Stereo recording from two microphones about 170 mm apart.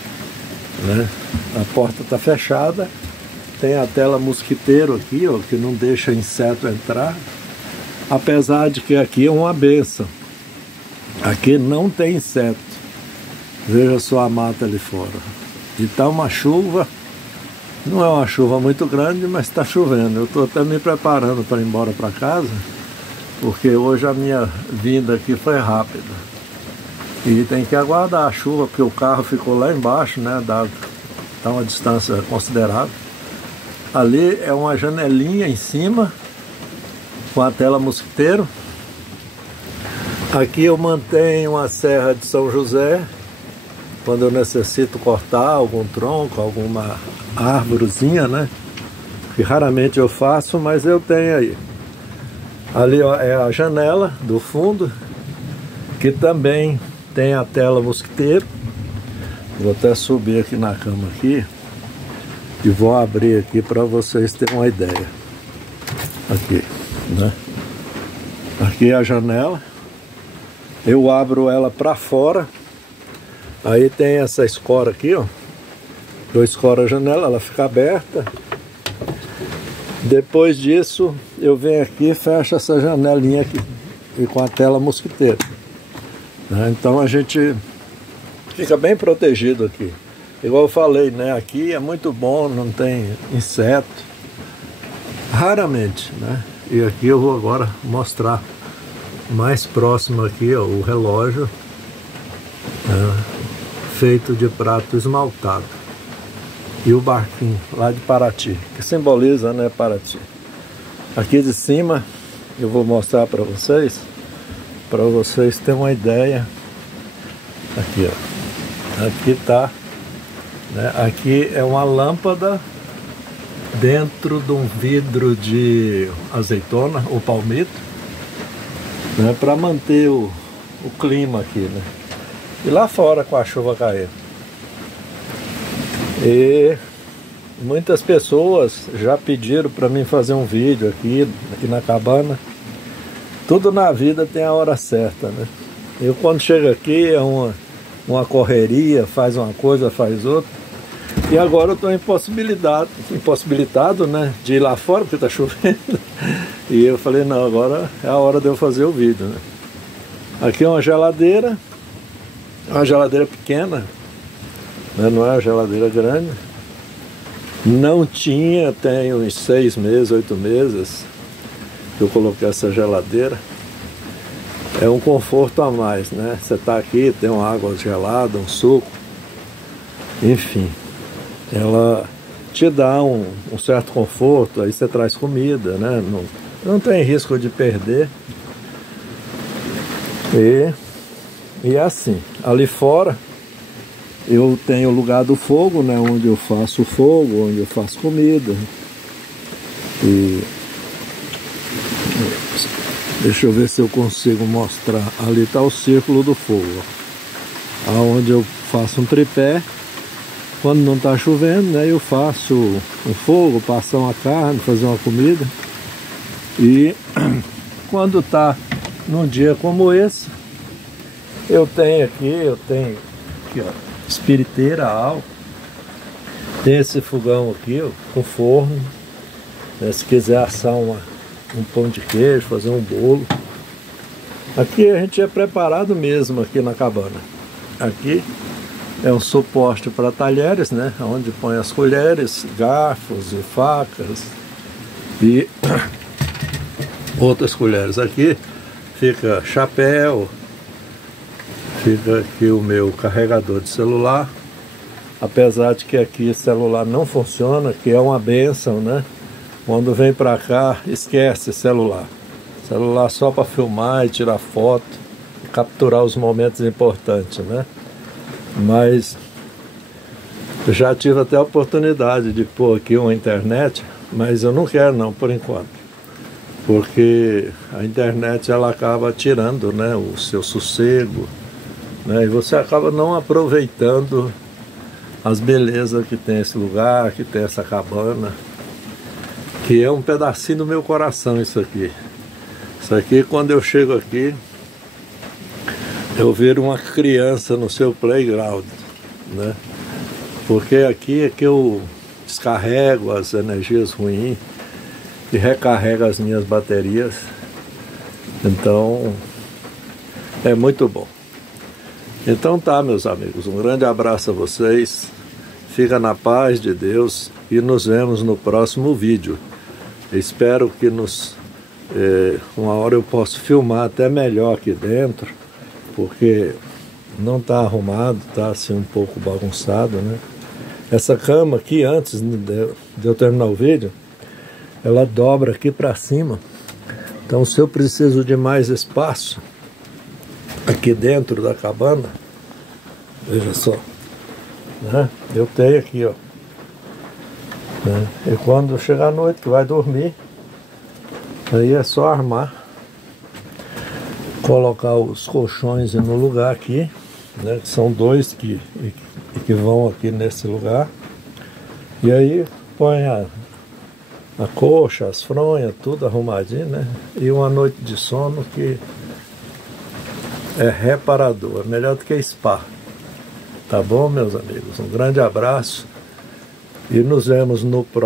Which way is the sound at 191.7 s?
10° left (ahead or behind).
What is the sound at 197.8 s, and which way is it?
Speech, 25° left (ahead or behind).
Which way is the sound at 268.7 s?
Centre (ahead or behind).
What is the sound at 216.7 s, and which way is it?
Speech, centre (ahead or behind).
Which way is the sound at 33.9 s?
15° right (ahead or behind).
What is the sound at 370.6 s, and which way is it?
Speech, 15° right (ahead or behind).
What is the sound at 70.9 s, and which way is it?
Speech, centre (ahead or behind).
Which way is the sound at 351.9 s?
10° right (ahead or behind).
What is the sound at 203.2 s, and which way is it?
Speech, 15° left (ahead or behind).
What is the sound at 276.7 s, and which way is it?
Speech, 5° left (ahead or behind).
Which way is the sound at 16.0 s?
Centre (ahead or behind).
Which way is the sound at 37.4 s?
15° right (ahead or behind).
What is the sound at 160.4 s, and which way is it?
Speech, centre (ahead or behind).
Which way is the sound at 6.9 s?
5° right (ahead or behind).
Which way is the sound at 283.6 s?
5° right (ahead or behind).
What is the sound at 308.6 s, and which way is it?
Speech, 10° left (ahead or behind).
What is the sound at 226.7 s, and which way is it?
Speech, 5° left (ahead or behind).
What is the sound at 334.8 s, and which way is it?
Speech, 5° left (ahead or behind).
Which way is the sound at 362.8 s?
5° right (ahead or behind).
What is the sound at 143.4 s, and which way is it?
Speech, 15° left (ahead or behind).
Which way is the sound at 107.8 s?
15° right (ahead or behind).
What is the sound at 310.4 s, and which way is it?
Speech, centre (ahead or behind).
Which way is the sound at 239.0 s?
10° right (ahead or behind).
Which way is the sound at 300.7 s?
Centre (ahead or behind).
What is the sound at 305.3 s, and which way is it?
Speech, 5° left (ahead or behind).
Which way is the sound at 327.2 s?
Centre (ahead or behind).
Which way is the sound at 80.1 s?
5° left (ahead or behind).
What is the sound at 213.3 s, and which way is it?
Speech, 5° left (ahead or behind).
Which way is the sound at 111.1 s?
10° left (ahead or behind).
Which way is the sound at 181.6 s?
10° left (ahead or behind).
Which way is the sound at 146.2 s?
10° left (ahead or behind).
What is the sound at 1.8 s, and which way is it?
Speech, 10° right (ahead or behind).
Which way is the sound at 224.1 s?
5° right (ahead or behind).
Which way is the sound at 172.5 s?
Centre (ahead or behind).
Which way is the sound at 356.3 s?
15° left (ahead or behind).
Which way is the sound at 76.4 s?
10° left (ahead or behind).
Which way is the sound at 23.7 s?
15° right (ahead or behind).